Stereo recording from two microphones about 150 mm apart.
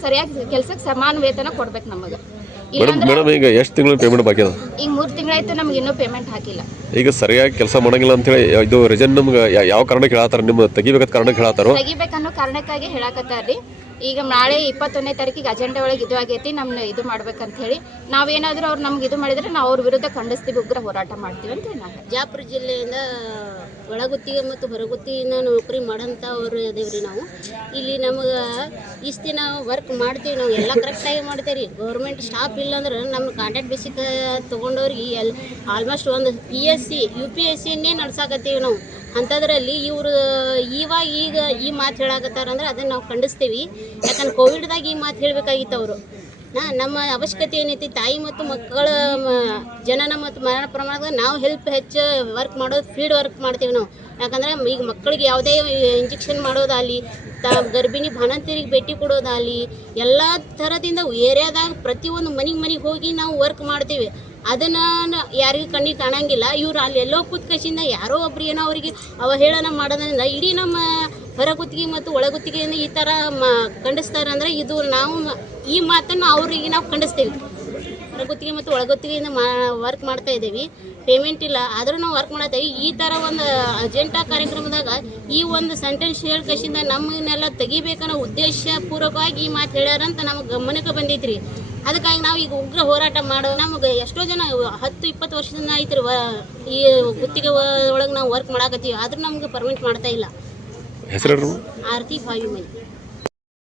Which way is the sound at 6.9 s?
15° left (ahead or behind).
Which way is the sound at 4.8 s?
5° left (ahead or behind).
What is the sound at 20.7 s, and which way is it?
Speech, 5° left (ahead or behind).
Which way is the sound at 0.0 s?
5° left (ahead or behind).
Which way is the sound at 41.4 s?
5° left (ahead or behind).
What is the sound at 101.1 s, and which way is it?
A woman's voice, 10° left (ahead or behind).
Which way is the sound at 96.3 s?
45° left (ahead or behind).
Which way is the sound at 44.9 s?
5° left (ahead or behind).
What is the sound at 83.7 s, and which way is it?
A woman's voice, 10° left (ahead or behind).